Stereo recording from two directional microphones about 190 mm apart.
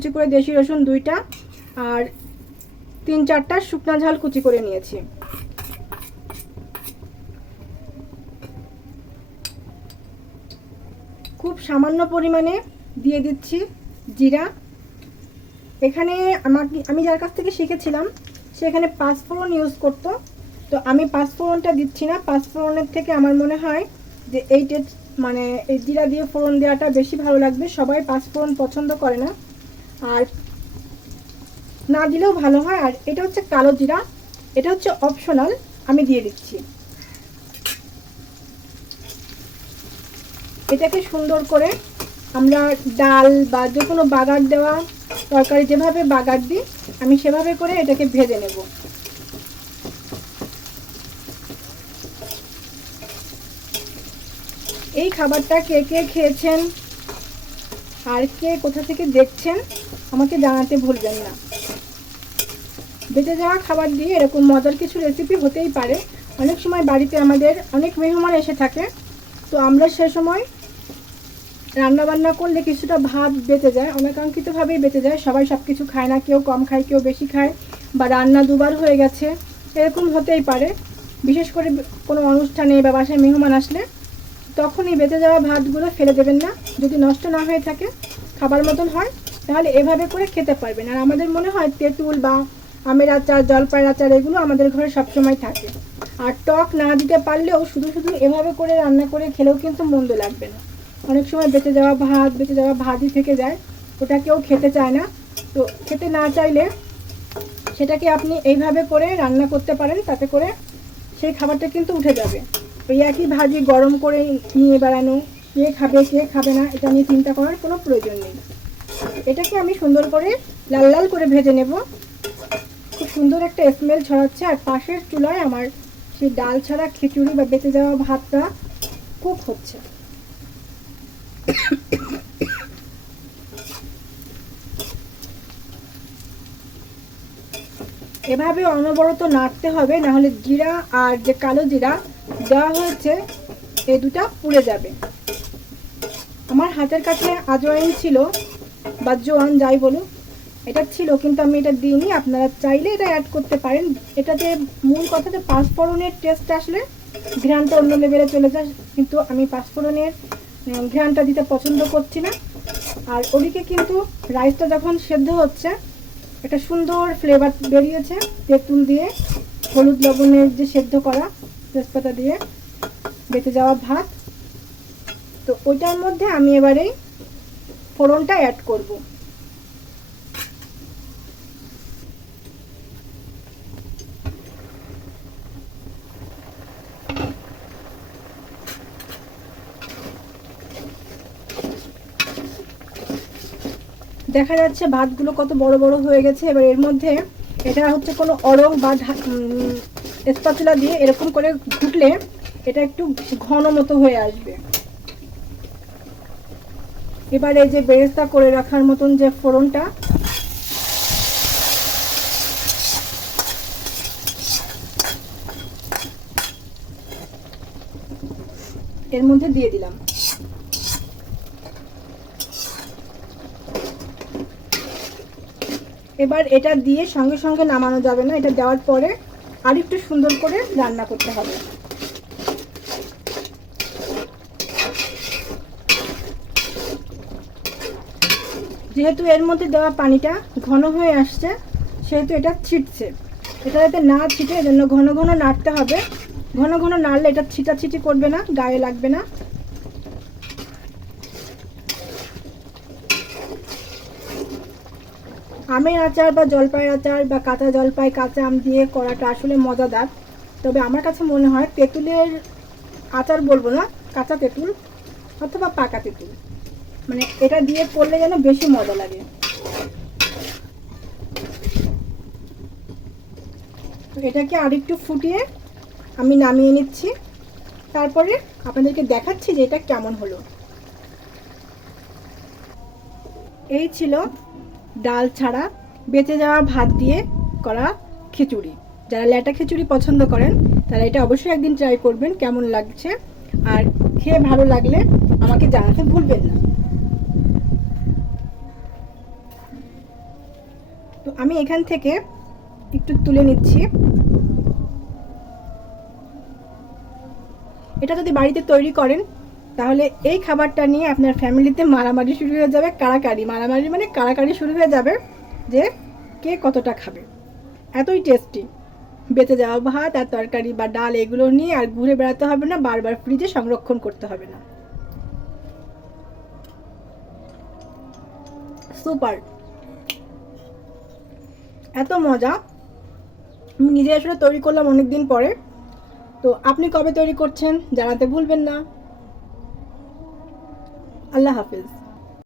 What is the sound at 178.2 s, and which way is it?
Speech, 5° left (ahead or behind).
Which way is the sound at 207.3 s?
10° left (ahead or behind).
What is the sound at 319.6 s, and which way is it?
A woman's voice, centre (ahead or behind).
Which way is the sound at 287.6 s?
5° left (ahead or behind).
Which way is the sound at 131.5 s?
15° left (ahead or behind).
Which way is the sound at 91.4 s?
5° right (ahead or behind).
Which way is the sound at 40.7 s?
5° right (ahead or behind).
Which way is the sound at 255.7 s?
10° left (ahead or behind).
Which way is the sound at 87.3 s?
5° left (ahead or behind).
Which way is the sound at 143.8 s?
Centre (ahead or behind).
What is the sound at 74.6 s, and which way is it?
Speech, centre (ahead or behind).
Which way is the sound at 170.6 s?
10° right (ahead or behind).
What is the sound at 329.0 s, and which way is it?
A woman's voice, centre (ahead or behind).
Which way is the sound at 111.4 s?
5° left (ahead or behind).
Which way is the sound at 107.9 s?
5° right (ahead or behind).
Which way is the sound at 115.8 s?
15° right (ahead or behind).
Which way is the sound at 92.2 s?
15° left (ahead or behind).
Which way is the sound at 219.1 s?
20° right (ahead or behind).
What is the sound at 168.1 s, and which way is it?
Stir, 15° right (ahead or behind).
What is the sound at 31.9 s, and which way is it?
Speech, 5° right (ahead or behind).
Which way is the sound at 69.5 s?
20° left (ahead or behind).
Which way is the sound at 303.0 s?
10° right (ahead or behind).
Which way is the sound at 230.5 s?
10° right (ahead or behind).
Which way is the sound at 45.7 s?
Centre (ahead or behind).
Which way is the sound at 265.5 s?
15° left (ahead or behind).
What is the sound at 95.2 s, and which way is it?
Speech, 5° right (ahead or behind).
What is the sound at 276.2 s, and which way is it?
Speech, 20° left (ahead or behind).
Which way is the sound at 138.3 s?
5° right (ahead or behind).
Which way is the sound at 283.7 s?
10° left (ahead or behind).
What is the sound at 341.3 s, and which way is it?
Speech, 20° left (ahead or behind).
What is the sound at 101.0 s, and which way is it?
Speech, 5° right (ahead or behind).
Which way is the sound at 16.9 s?
15° left (ahead or behind).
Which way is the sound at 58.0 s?
Centre (ahead or behind).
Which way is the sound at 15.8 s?
5° left (ahead or behind).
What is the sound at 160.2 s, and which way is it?
Stir, 10° right (ahead or behind).